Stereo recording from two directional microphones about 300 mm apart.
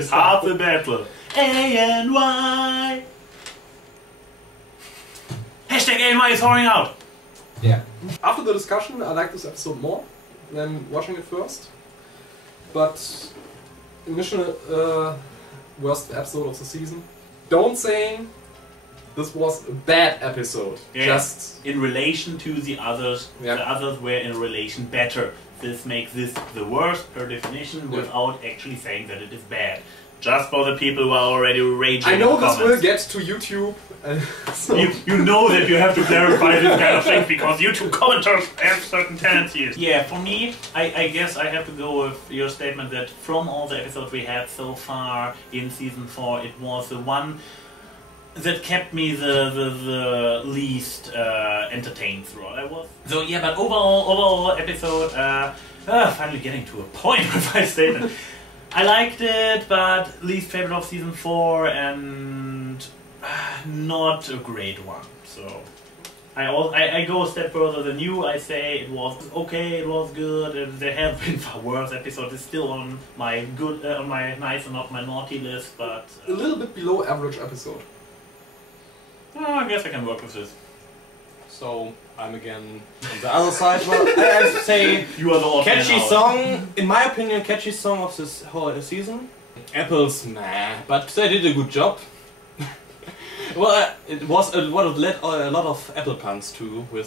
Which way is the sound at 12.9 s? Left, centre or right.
Centre.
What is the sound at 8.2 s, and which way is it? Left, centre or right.
Speech, centre.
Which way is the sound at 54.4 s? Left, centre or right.
Centre.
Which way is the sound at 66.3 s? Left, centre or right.
Centre.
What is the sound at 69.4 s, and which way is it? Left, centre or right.
Speech, left.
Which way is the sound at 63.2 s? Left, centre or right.
Centre.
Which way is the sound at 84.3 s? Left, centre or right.
Centre.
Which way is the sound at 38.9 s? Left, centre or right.
Centre.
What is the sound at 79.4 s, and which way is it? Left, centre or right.
Speech, centre.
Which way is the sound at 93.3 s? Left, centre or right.
Centre.